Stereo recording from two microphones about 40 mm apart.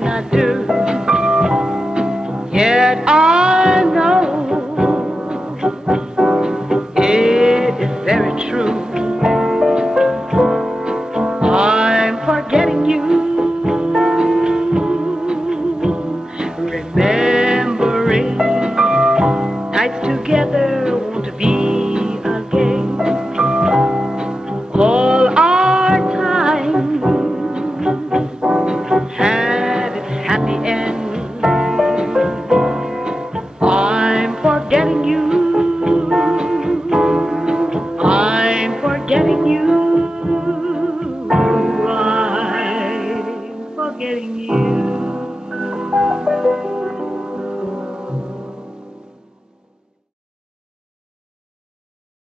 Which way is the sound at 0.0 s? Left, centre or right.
Centre.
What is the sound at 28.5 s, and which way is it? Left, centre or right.
Music, centre.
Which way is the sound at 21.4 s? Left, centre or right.
Right.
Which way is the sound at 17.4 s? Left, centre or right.
Centre.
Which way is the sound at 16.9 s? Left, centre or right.
Centre.